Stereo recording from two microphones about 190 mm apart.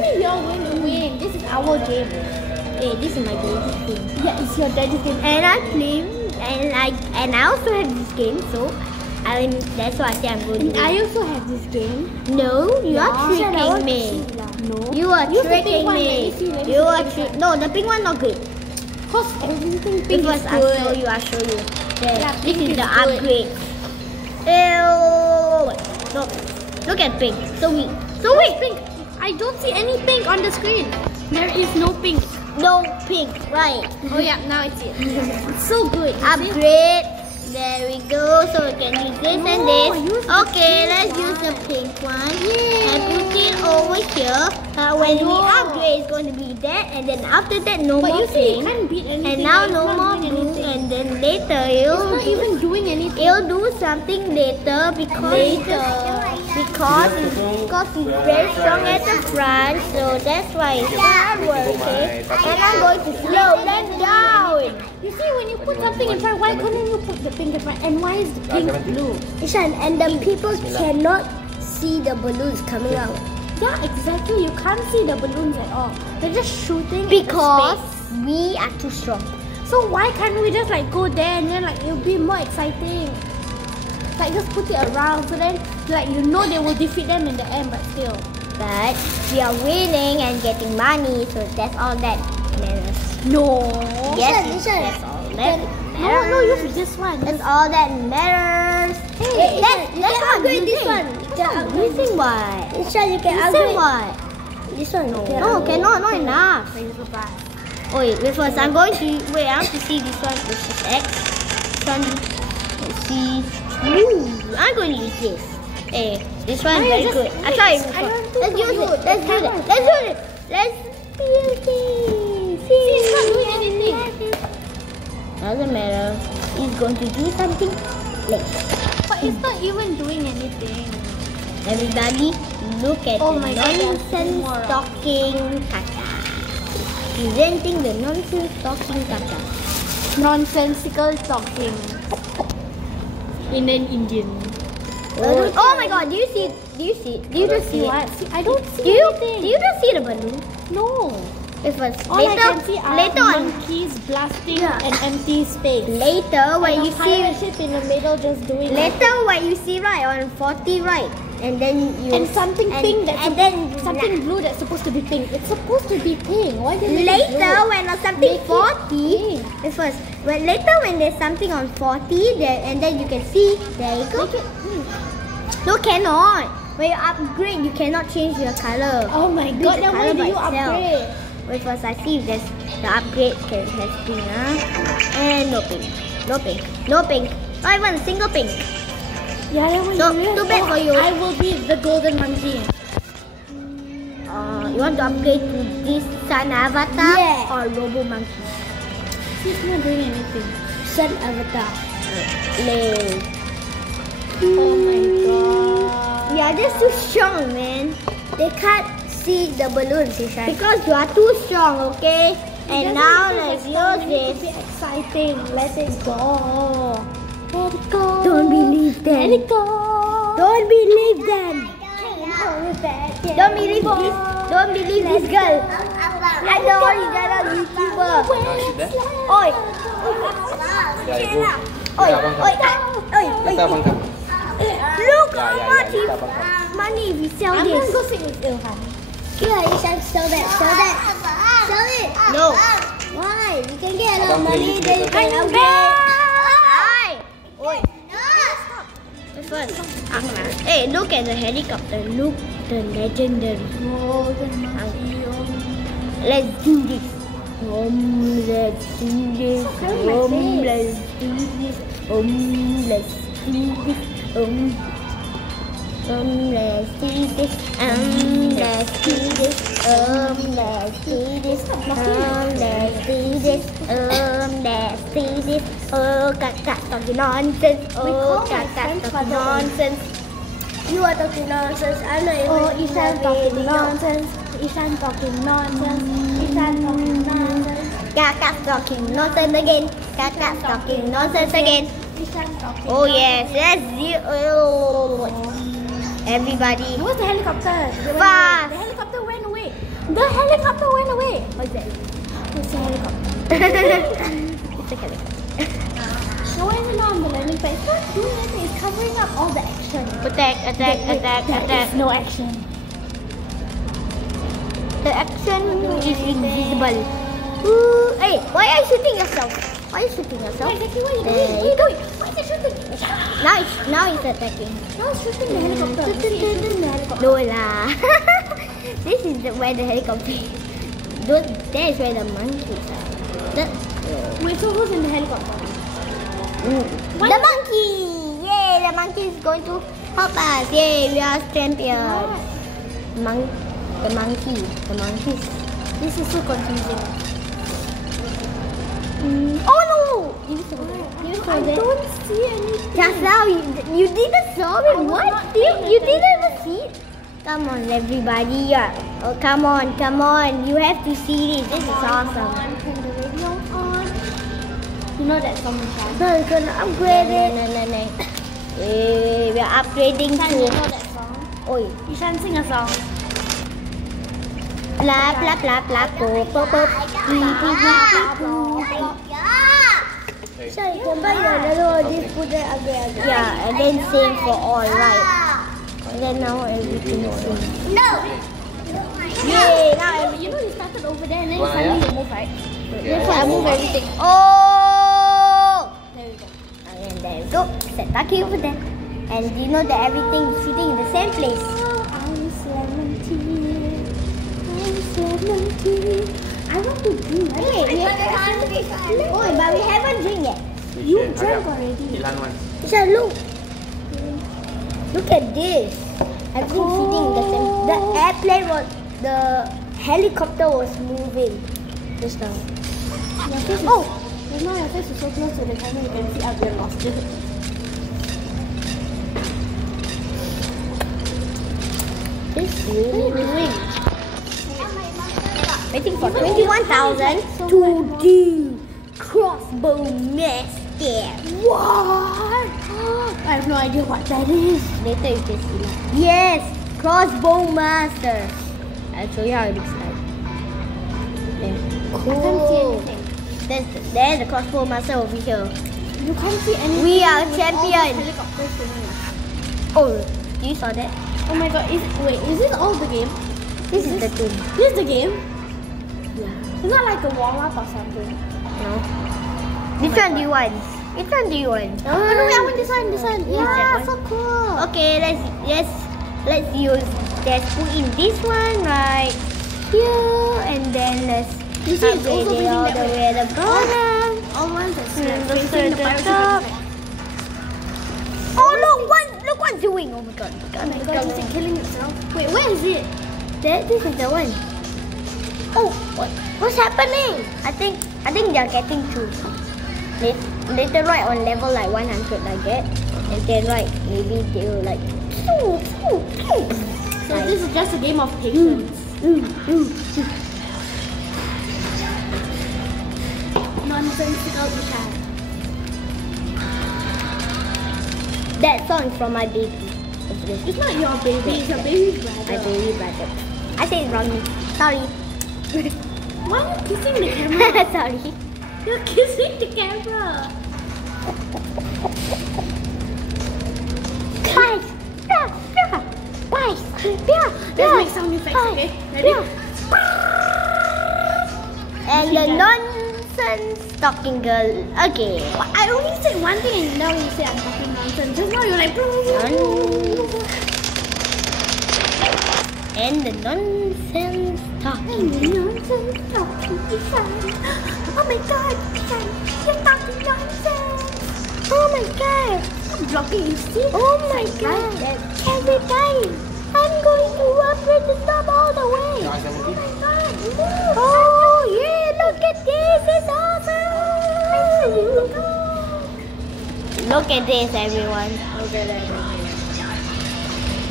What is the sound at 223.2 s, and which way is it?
Speech, centre (ahead or behind).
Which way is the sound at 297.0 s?
15° left (ahead or behind).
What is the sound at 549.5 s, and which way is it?
A woman's voice, 5° right (ahead or behind).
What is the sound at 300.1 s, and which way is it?
A child's voice, 15° left (ahead or behind).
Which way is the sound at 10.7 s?
20° left (ahead or behind).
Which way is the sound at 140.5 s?
25° left (ahead or behind).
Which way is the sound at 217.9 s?
15° left (ahead or behind).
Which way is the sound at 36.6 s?
Centre (ahead or behind).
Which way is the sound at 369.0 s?
15° left (ahead or behind).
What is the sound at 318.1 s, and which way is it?
Speech, 5° left (ahead or behind).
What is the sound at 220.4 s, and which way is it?
A woman's voice, 5° left (ahead or behind).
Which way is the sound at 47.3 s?
10° left (ahead or behind).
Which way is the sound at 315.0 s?
10° left (ahead or behind).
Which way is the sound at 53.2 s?
5° left (ahead or behind).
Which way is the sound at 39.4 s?
5° left (ahead or behind).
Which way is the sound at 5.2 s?
10° left (ahead or behind).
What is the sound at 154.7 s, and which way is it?
A child's voice, 10° right (ahead or behind).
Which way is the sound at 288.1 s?
10° left (ahead or behind).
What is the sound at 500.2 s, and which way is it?
A woman's voice, 10° left (ahead or behind).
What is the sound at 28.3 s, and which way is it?
A child's voice, 5° left (ahead or behind).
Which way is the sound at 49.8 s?
30° left (ahead or behind).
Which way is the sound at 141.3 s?
15° left (ahead or behind).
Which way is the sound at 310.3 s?
5° left (ahead or behind).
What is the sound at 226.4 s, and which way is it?
A child's voice, 10° left (ahead or behind).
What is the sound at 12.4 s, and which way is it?
A child's voice, 5° left (ahead or behind).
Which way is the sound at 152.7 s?
30° left (ahead or behind).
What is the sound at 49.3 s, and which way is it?
A woman's voice, 5° left (ahead or behind).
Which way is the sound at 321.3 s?
15° left (ahead or behind).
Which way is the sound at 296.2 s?
5° left (ahead or behind).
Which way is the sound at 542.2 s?
10° left (ahead or behind).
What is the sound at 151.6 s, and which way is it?
A child's voice, 10° left (ahead or behind).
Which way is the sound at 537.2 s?
5° left (ahead or behind).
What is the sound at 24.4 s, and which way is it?
Meow, 5° left (ahead or behind).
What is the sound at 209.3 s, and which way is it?
Speech, 5° right (ahead or behind).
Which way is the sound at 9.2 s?
Centre (ahead or behind).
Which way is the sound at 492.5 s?
20° left (ahead or behind).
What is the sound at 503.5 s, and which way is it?
Speech, 5° left (ahead or behind).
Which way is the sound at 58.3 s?
5° left (ahead or behind).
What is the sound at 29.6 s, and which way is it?
A child's voice, 15° left (ahead or behind).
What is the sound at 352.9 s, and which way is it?
A woman's voice, 10° left (ahead or behind).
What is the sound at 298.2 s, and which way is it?
Speech, 5° left (ahead or behind).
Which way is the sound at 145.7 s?
10° left (ahead or behind).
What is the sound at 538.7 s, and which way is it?
A woman's voice, 15° left (ahead or behind).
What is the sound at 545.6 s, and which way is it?
A woman's voice, 15° left (ahead or behind).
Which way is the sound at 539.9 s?
20° left (ahead or behind).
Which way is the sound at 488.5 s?
5° left (ahead or behind).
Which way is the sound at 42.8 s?
20° left (ahead or behind).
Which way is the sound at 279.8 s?
5° right (ahead or behind).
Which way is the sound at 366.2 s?
5° right (ahead or behind).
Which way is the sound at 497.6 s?
10° left (ahead or behind).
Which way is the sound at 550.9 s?
5° right (ahead or behind).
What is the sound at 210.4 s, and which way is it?
A woman's voice, 10° left (ahead or behind).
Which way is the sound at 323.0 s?
25° left (ahead or behind).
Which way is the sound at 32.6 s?
10° left (ahead or behind).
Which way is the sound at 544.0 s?
5° left (ahead or behind).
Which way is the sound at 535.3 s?
5° left (ahead or behind).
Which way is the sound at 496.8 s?
5° right (ahead or behind).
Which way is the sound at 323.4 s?
10° left (ahead or behind).